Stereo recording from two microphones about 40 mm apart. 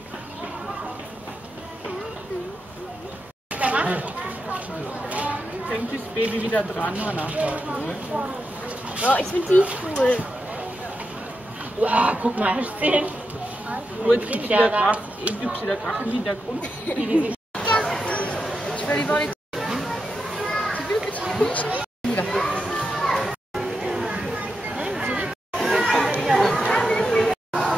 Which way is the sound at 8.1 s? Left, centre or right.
Right.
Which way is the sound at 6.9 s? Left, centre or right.
Right.